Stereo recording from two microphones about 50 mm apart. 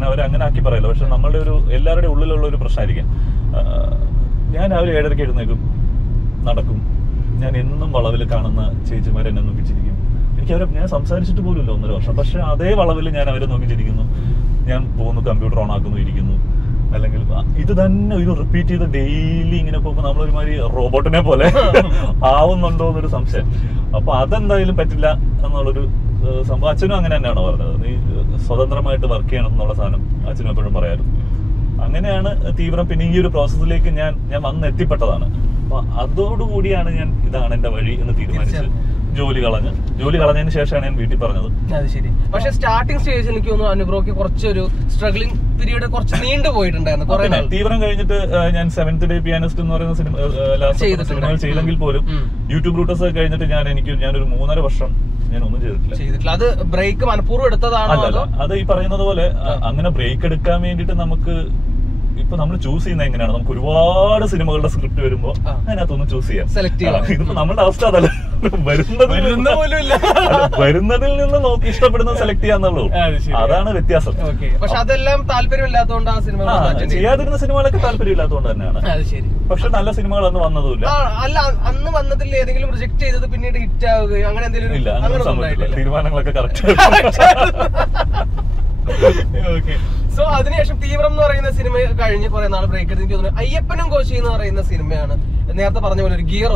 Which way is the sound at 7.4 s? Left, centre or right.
Centre.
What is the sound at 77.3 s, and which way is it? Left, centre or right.
Speech, centre.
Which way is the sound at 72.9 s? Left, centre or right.
Centre.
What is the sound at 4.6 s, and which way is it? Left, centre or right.
Speech, centre.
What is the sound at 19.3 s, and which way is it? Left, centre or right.
Speech, centre.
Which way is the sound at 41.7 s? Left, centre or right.
Centre.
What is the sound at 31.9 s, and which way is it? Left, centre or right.
Speech, centre.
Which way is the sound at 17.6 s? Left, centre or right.
Centre.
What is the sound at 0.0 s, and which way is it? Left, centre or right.
Speech, centre.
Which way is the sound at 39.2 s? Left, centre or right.
Centre.